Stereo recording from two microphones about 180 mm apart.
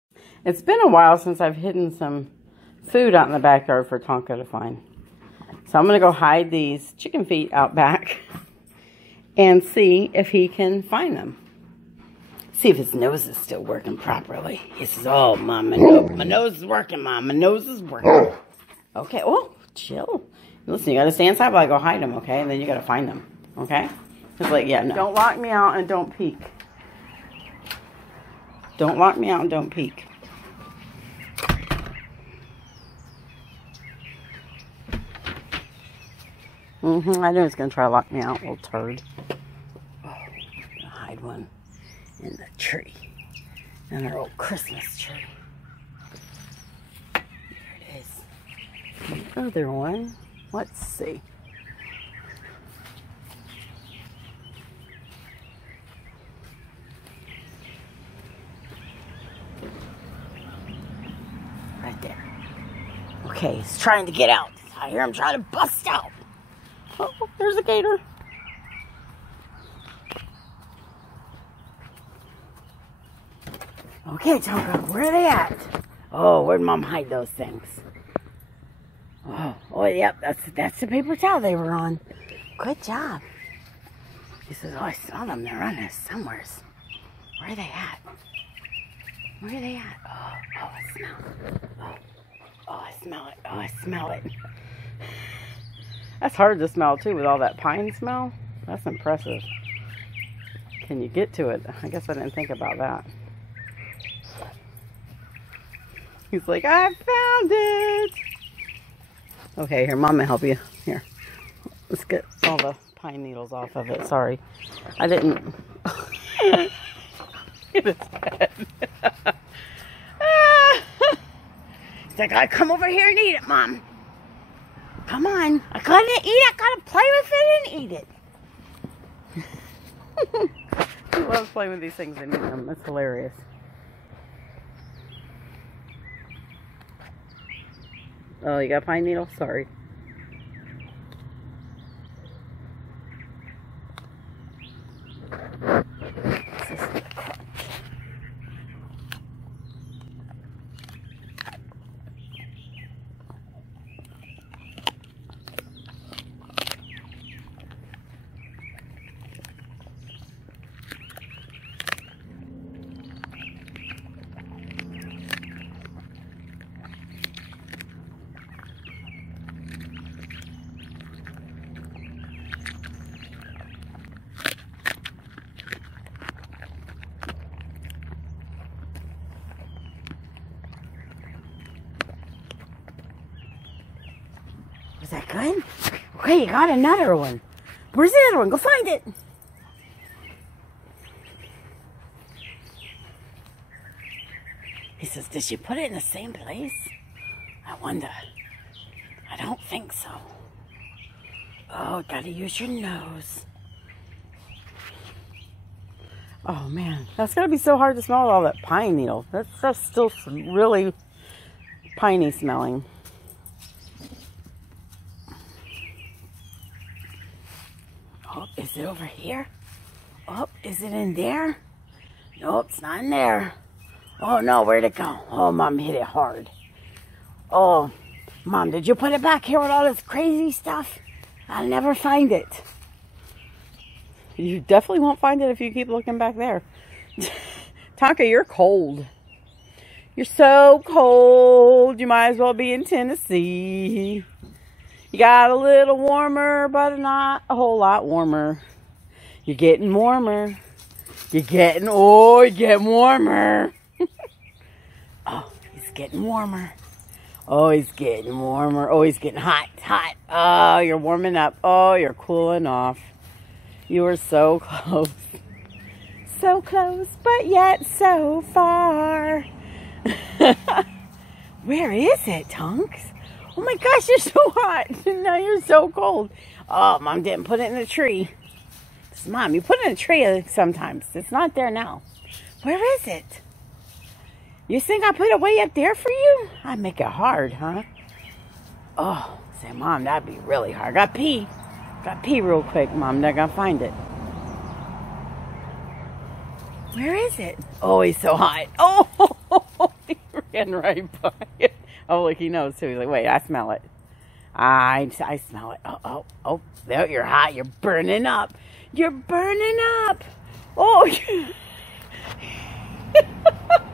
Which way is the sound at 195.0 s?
Centre (ahead or behind).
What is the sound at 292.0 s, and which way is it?
Speech, 5° right (ahead or behind).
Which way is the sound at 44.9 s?
15° left (ahead or behind).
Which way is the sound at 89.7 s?
10° left (ahead or behind).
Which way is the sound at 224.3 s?
5° left (ahead or behind).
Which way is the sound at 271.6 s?
Centre (ahead or behind).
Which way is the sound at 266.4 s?
5° left (ahead or behind).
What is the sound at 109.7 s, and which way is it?
Speech, 5° left (ahead or behind).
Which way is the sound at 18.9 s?
15° left (ahead or behind).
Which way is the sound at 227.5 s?
10° left (ahead or behind).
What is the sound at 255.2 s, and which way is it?
Whispering, centre (ahead or behind).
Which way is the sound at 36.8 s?
10° right (ahead or behind).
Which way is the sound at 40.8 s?
Centre (ahead or behind).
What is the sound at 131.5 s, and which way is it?
Speech, 10° left (ahead or behind).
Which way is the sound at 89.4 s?
10° left (ahead or behind).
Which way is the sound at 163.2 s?
5° left (ahead or behind).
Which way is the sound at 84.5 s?
5° right (ahead or behind).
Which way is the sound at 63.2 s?
Centre (ahead or behind).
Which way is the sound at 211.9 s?
Centre (ahead or behind).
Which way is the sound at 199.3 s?
Centre (ahead or behind).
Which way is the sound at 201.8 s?
5° left (ahead or behind).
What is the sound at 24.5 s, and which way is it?
Speech, 5° left (ahead or behind).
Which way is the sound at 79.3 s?
Centre (ahead or behind).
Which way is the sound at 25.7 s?
15° right (ahead or behind).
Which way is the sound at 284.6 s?
Centre (ahead or behind).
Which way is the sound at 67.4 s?
10° left (ahead or behind).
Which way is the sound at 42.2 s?
10° left (ahead or behind).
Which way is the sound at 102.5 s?
15° left (ahead or behind).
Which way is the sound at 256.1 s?
5° left (ahead or behind).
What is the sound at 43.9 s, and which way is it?
Speech, 10° left (ahead or behind).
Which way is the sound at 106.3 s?
10° left (ahead or behind).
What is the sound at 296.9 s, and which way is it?
Speech, centre (ahead or behind).